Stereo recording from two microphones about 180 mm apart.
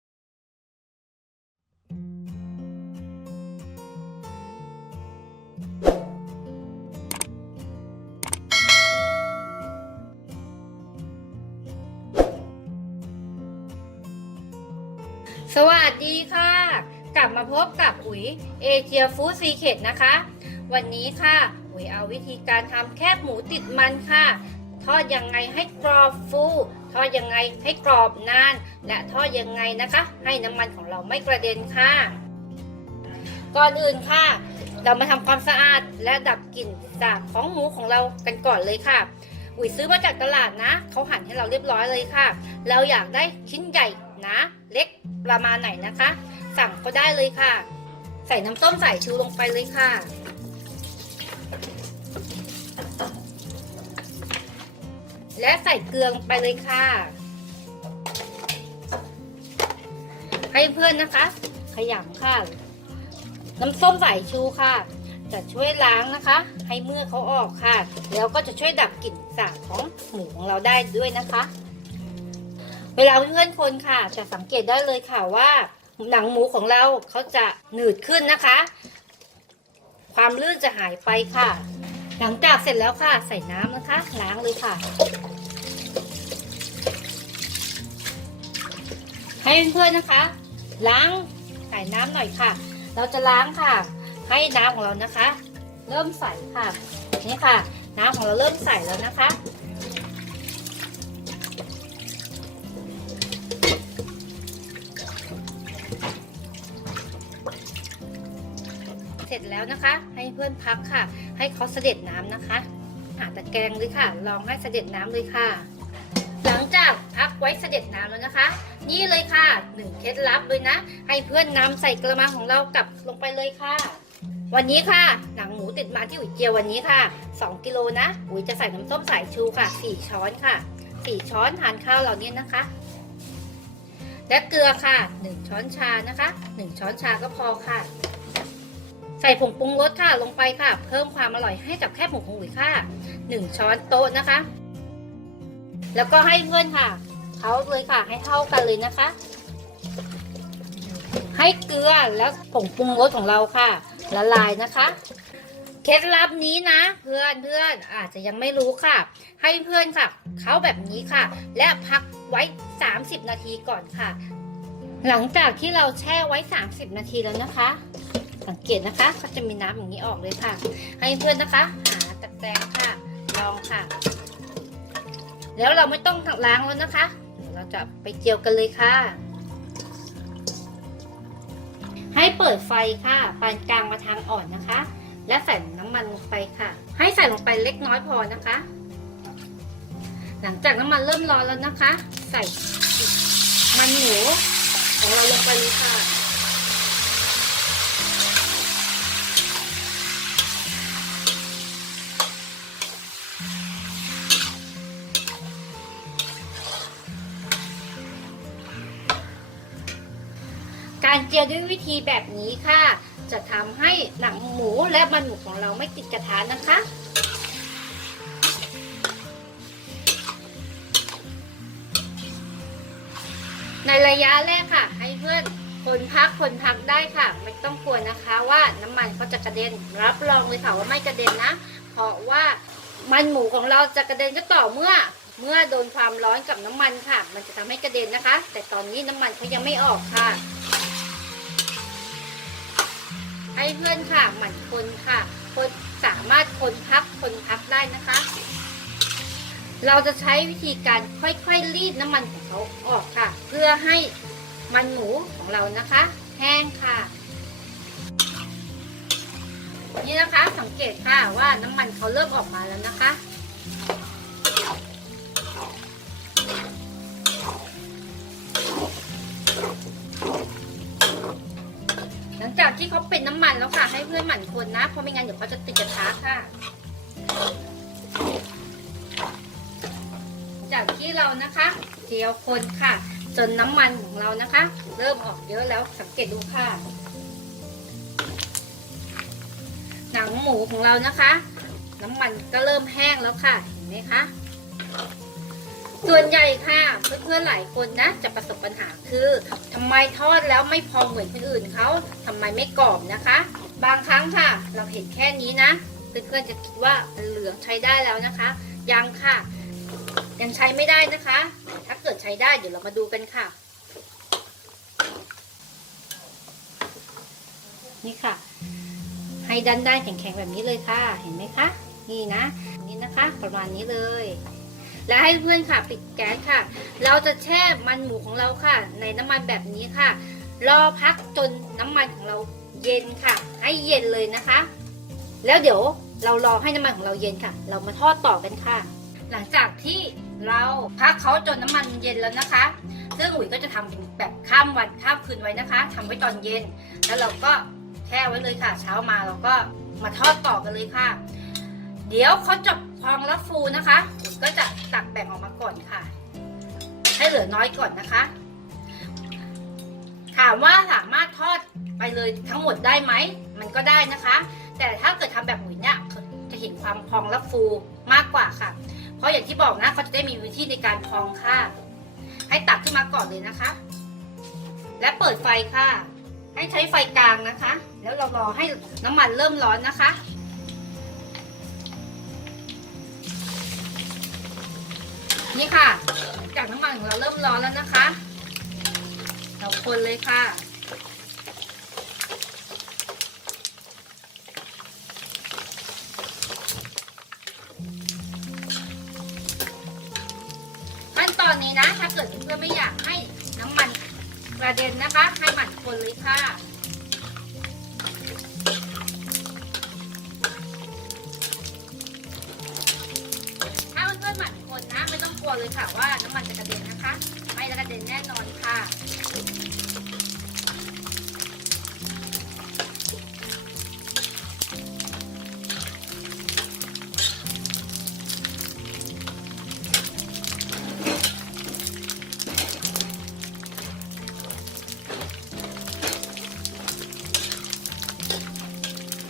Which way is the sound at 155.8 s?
45° left (ahead or behind).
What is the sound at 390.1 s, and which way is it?
Speech, 70° right (ahead or behind).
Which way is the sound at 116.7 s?
60° left (ahead or behind).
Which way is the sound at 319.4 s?
45° right (ahead or behind).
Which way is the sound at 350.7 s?
70° right (ahead or behind).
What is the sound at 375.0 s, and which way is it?
A woman's voice, 55° right (ahead or behind).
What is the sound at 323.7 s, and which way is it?
Music, 45° right (ahead or behind).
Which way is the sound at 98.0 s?
40° left (ahead or behind).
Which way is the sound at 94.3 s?
35° left (ahead or behind).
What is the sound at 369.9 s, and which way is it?
A woman's voice, 65° right (ahead or behind).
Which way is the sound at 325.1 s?
50° right (ahead or behind).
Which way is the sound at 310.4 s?
65° right (ahead or behind).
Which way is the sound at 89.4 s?
40° left (ahead or behind).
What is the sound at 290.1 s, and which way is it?
A woman's voice, 70° right (ahead or behind).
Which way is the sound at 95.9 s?
20° left (ahead or behind).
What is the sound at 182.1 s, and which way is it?
A woman's voice, 40° right (ahead or behind).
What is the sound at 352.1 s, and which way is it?
A woman's voice, 65° right (ahead or behind).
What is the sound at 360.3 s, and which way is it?
A woman's voice, 70° right (ahead or behind).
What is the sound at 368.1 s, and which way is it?
A woman's voice, 65° right (ahead or behind).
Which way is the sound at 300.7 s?
65° right (ahead or behind).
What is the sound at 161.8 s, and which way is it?
A woman's voice, 50° left (ahead or behind).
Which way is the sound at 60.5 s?
50° left (ahead or behind).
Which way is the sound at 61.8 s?
30° left (ahead or behind).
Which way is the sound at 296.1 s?
70° right (ahead or behind).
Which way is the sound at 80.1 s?
45° left (ahead or behind).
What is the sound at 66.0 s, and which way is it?
A woman's voice, 25° left (ahead or behind).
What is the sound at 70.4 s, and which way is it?
A woman's voice, 35° left (ahead or behind).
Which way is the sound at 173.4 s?
45° left (ahead or behind).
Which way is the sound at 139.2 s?
50° left (ahead or behind).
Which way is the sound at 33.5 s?
25° left (ahead or behind).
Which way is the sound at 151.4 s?
25° left (ahead or behind).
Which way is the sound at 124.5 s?
45° left (ahead or behind).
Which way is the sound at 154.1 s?
20° left (ahead or behind).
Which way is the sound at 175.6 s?
50° left (ahead or behind).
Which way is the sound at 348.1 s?
65° right (ahead or behind).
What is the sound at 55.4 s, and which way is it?
A woman's voice, 50° left (ahead or behind).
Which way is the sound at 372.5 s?
70° right (ahead or behind).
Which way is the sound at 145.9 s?
50° left (ahead or behind).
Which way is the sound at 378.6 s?
55° right (ahead or behind).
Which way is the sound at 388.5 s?
10° right (ahead or behind).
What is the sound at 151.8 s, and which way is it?
A woman's voice, 35° left (ahead or behind).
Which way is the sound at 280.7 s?
65° right (ahead or behind).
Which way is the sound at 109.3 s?
50° left (ahead or behind).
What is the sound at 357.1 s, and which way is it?
A woman's voice, 70° right (ahead or behind).